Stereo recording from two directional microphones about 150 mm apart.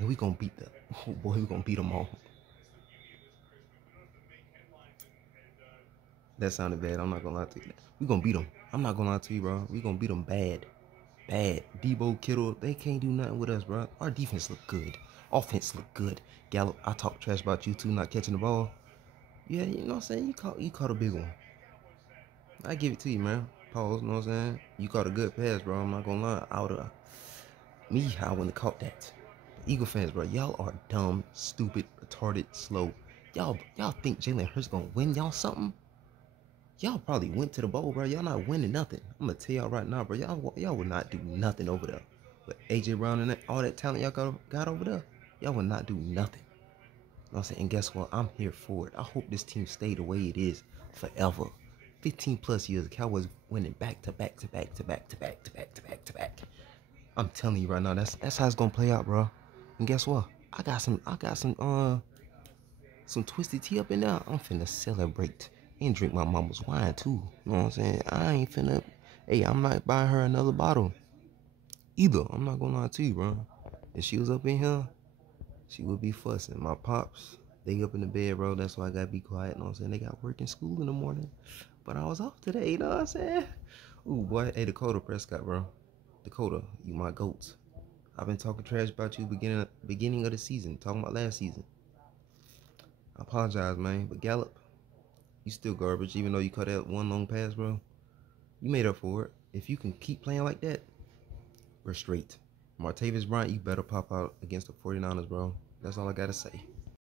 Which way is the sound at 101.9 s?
10° right (ahead or behind).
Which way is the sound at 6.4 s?
5° right (ahead or behind).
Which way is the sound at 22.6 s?
10° right (ahead or behind).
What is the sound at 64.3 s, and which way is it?
Speech, 10° right (ahead or behind).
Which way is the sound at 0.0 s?
5° right (ahead or behind).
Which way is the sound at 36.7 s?
10° right (ahead or behind).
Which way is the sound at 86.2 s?
10° right (ahead or behind).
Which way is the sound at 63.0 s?
5° right (ahead or behind).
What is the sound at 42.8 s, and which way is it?
Speech, 10° right (ahead or behind).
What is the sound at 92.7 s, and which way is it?
Speech, 5° right (ahead or behind).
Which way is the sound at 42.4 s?
5° right (ahead or behind).